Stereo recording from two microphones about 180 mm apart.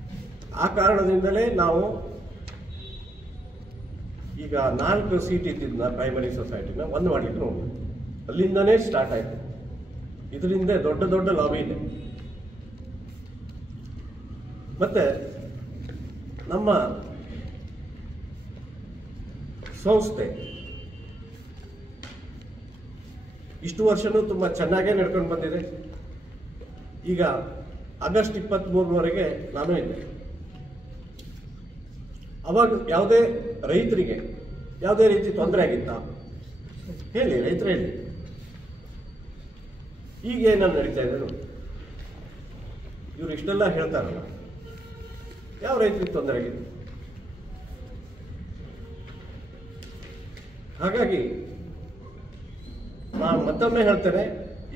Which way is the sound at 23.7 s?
15° right (ahead or behind).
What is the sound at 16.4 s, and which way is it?
A man's voice, 15° right (ahead or behind).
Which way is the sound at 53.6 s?
15° right (ahead or behind).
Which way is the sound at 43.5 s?
15° right (ahead or behind).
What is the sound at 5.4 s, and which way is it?
A man's voice, 15° right (ahead or behind).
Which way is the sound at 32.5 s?
15° right (ahead or behind).